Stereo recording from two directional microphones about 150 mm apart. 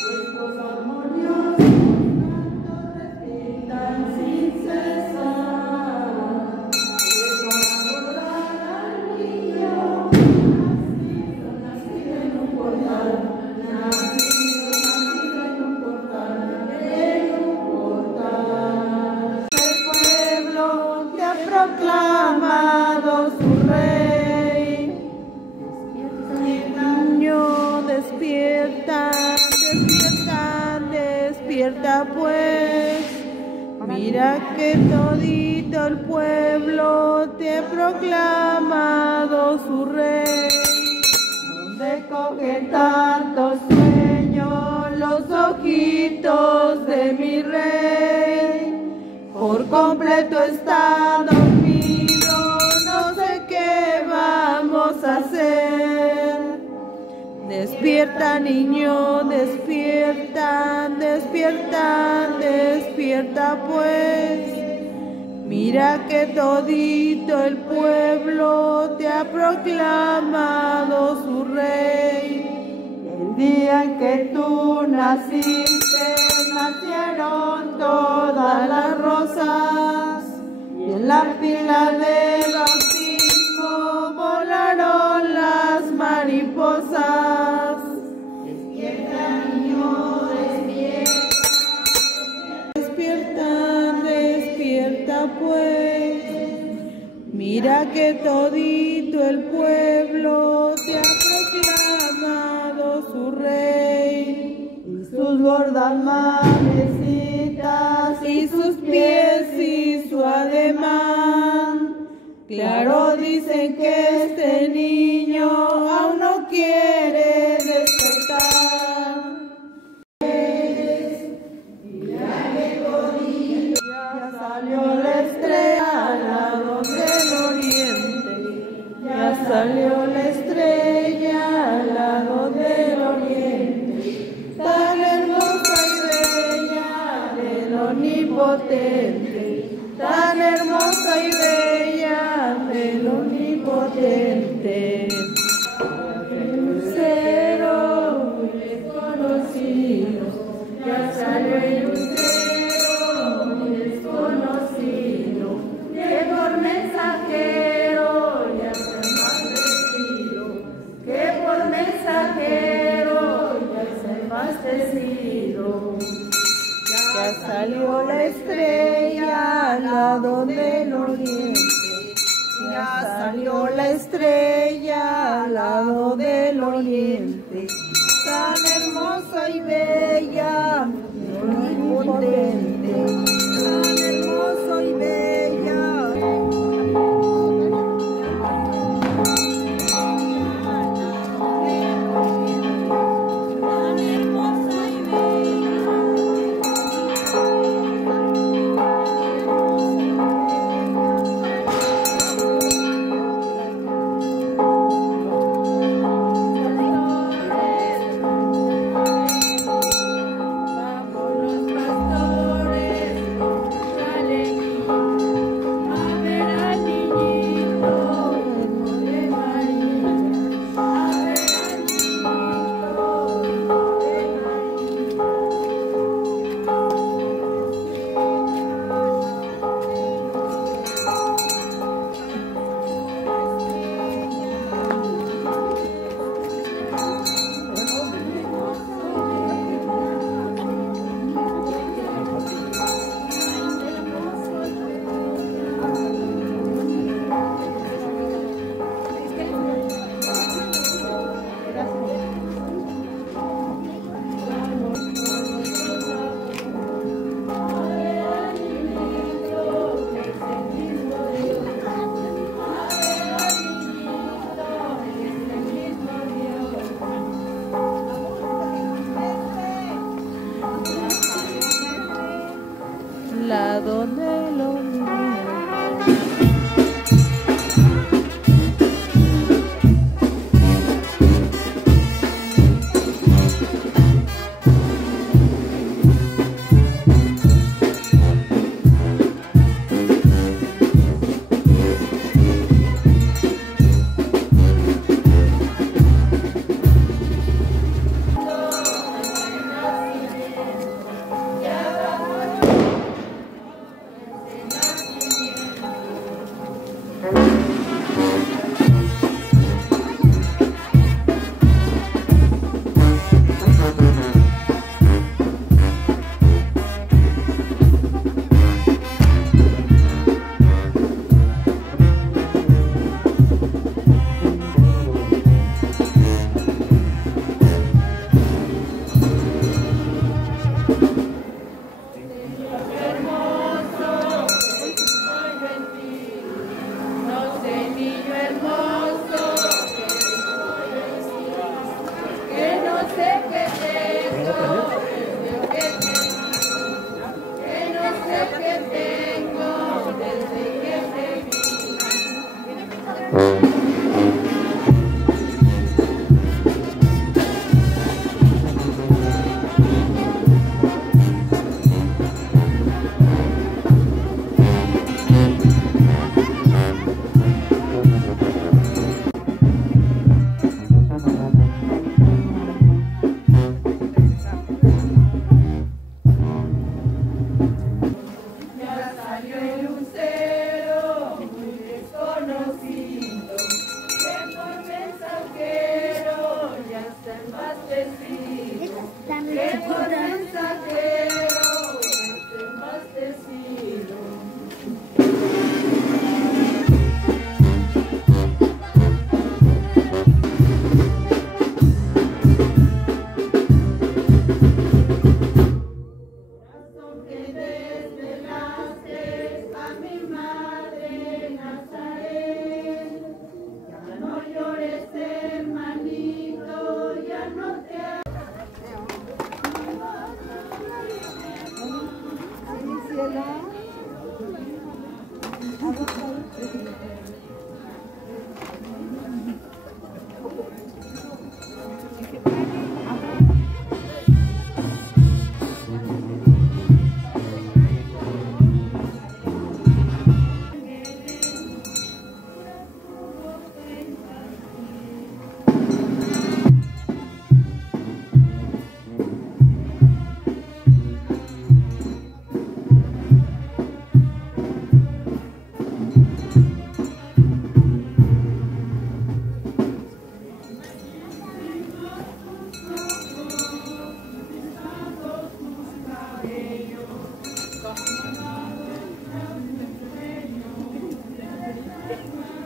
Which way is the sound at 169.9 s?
15° right (ahead or behind).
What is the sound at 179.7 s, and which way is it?
Music, 10° left (ahead or behind).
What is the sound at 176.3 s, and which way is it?
Music, 15° right (ahead or behind).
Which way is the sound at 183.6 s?
10° left (ahead or behind).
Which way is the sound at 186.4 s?
35° left (ahead or behind).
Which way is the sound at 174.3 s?
20° right (ahead or behind).